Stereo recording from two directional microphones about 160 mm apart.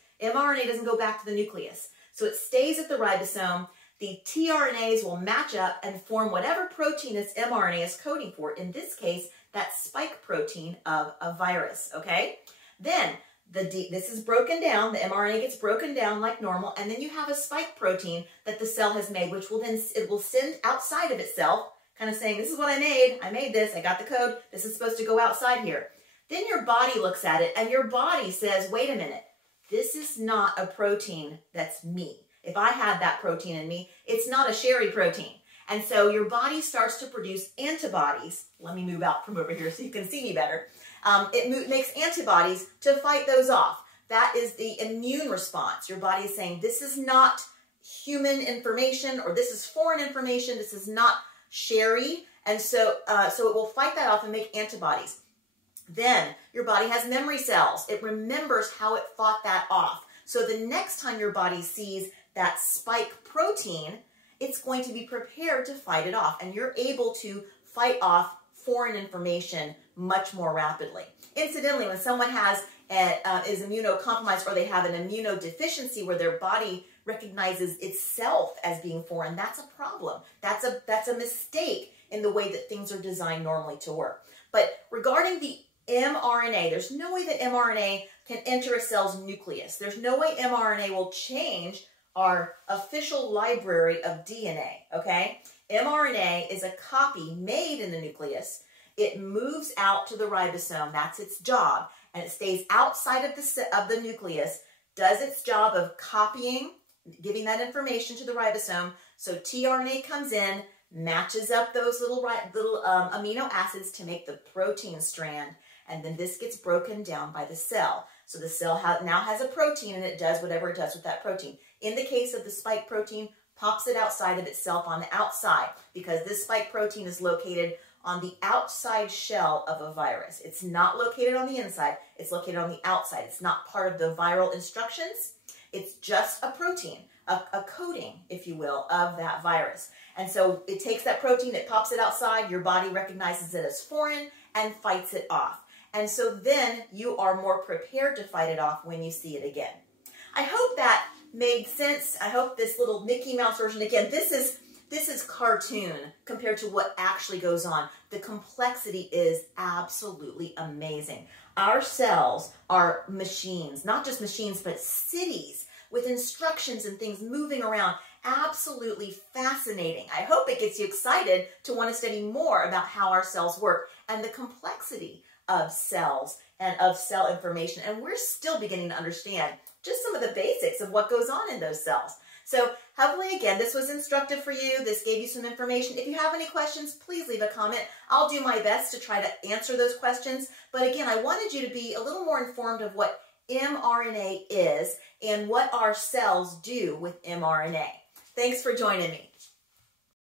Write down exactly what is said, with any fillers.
mRNA doesn't go back to the nucleus, so it stays at the ribosome. The tRNAs will match up and form whatever protein this mRNA is coding for. In this case, that spike protein of a virus, okay? Then, the D, this is broken down, the mRNA gets broken down like normal, and then you have a spike protein that the cell has made, which will then, it will send outside of itself, kind of saying, this is what I made, I made this, I got the code, this is supposed to go outside here. Then your body looks at it, and your body says, wait a minute, this is not a protein that's me. If I had that protein in me, it's not a Sherry protein. And so your body starts to produce antibodies. Let me move out from over here so you can see me better. Um, it makes antibodies to fight those off. That is the immune response. Your body is saying, this is not human information, or this is foreign information. This is not Sherry. And so, uh, so it will fight that off and make antibodies. Then your body has memory cells. It remembers how it fought that off. So the next time your body sees that spike protein, it's going to be prepared to fight it off, and you're able to fight off foreign information much more rapidly. Incidentally, when someone has a, uh, is immunocompromised, or they have an immunodeficiency where their body recognizes itself as being foreign, that's a problem. That's a, that's a mistake in the way that things are designed normally to work. But regarding the mRNA, there's no way that mRNA can enter a cell's nucleus. There's no way mRNA will change our official library of D N A, okay? mRNA is a copy made in the nucleus. It moves out to the ribosome. That's its job. And it stays outside of the, of the nucleus, does its job of copying, giving that information to the ribosome. So tRNA comes in, matches up those little, little um, amino acids to make the protein strand, and then this gets broken down by the cell. So the cell ha now has a protein, and it does whatever it does with that protein. In the case of the spike protein, pops it outside of itself on the outside, because this spike protein is located on the outside shell of a virus. It's not located on the inside, it's located on the outside. It's not part of the viral instructions. It's just a protein, a, a coding, if you will, of that virus. And so it takes that protein, it pops it outside, your body recognizes it as foreign and fights it off. And so then you are more prepared to fight it off when you see it again. I hope that made sense. I hope this little Mickey Mouse version, again, this is, this is cartoon compared to what actually goes on. The complexity is absolutely amazing. Our cells are machines, not just machines, but cities with instructions and things moving around. Absolutely fascinating. I hope it gets you excited to want to study more about how our cells work and the complexity of cells and of cell information. And we're still beginning to understand just some of the basics of what goes on in those cells. So hopefully, again, this was instructive for you. This gave you some information. If you have any questions, please leave a comment. I'll do my best to try to answer those questions. But again, I wanted you to be a little more informed of what mRNA is and what our cells do with mRNA. Thanks for joining me.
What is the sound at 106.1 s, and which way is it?
Speech, 20° left (ahead or behind).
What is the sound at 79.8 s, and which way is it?
A woman's voice, 20° left (ahead or behind).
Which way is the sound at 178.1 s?
20° left (ahead or behind).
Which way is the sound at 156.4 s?
20° left (ahead or behind).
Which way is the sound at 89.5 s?
20° left (ahead or behind).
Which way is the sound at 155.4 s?
20° left (ahead or behind).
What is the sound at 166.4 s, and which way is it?
Speech, 20° left (ahead or behind).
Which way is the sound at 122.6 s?
20° left (ahead or behind).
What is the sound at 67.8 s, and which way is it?
A woman's voice, 20° left (ahead or behind).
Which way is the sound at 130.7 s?
15° left (ahead or behind).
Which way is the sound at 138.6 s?
20° left (ahead or behind).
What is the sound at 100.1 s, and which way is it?
Speech, 20° left (ahead or behind).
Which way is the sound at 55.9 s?
20° left (ahead or behind).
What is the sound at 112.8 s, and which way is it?
A woman's voice, 20° left (ahead or behind).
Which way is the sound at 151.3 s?
15° left (ahead or behind).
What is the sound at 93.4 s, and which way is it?
Speech, 15° left (ahead or behind).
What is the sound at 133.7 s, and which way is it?
Speech, 20° left (ahead or behind).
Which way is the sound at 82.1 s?
20° left (ahead or behind).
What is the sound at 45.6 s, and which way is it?
Speech, 20° left (ahead or behind).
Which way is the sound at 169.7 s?
20° left (ahead or behind).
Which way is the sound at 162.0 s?
20° left (ahead or behind).